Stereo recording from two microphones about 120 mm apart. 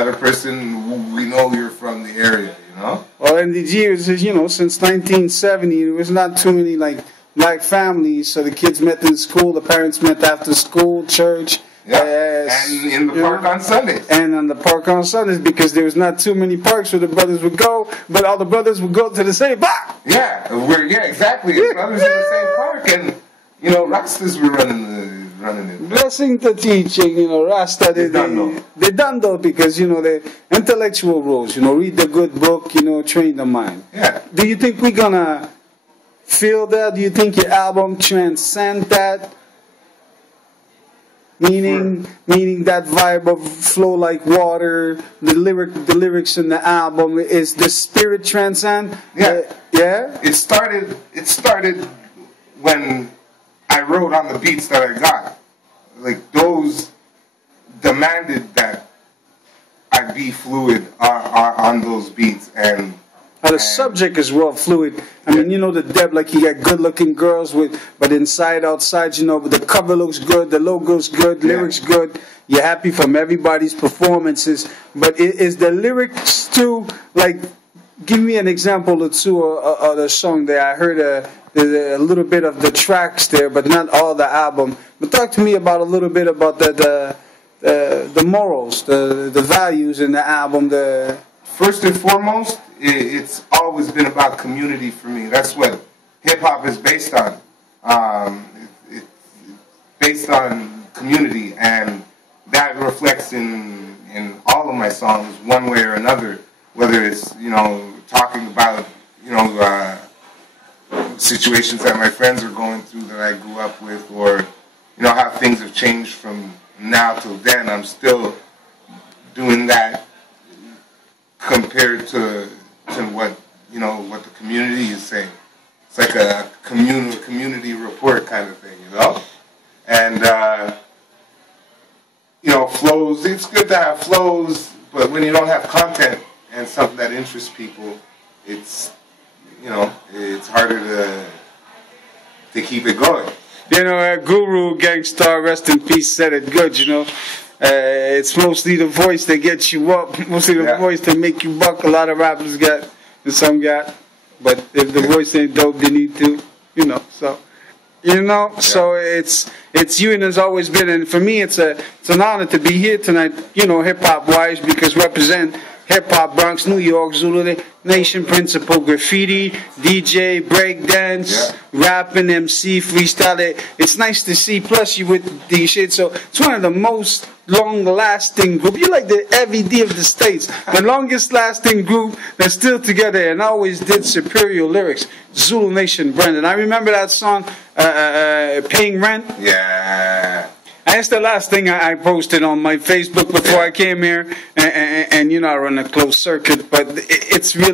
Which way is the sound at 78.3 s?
10° left (ahead or behind).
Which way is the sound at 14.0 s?
5° left (ahead or behind).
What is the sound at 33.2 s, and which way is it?
A man's voice, 10° left (ahead or behind).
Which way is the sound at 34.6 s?
5° left (ahead or behind).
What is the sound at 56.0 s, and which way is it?
Speech, centre (ahead or behind).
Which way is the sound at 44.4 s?
25° left (ahead or behind).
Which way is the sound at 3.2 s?
5° left (ahead or behind).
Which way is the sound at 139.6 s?
Centre (ahead or behind).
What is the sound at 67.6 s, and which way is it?
Speech, 20° left (ahead or behind).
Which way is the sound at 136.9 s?
Centre (ahead or behind).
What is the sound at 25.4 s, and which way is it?
A man's voice, centre (ahead or behind).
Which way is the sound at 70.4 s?
10° left (ahead or behind).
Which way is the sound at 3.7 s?
5° left (ahead or behind).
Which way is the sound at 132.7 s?
Centre (ahead or behind).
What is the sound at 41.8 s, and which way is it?
A man's voice, 10° left (ahead or behind).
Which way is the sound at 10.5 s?
Centre (ahead or behind).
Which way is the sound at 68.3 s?
10° left (ahead or behind).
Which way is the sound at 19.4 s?
10° left (ahead or behind).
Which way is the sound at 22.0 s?
Centre (ahead or behind).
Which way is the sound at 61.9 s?
Centre (ahead or behind).